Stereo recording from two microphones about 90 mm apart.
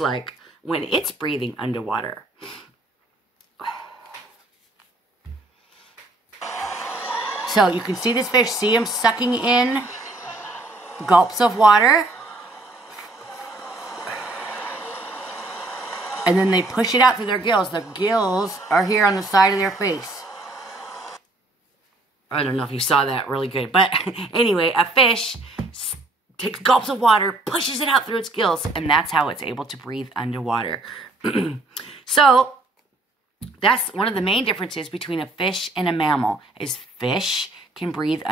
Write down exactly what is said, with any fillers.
like when it's breathing underwater. So you can see this fish, see him sucking in gulps of water. And then they push it out through their gills. The gills are here on the side of their face. I don't know if you saw that really good. But anyway, a fish takes gulps of water, pushes it out through its gills, and that's how it's able to breathe underwater. So that's one of the main differences between a fish and a mammal, is fish can breathe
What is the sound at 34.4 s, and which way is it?
Speech, 80° left.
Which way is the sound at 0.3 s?
90° left.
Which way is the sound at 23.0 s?
90° left.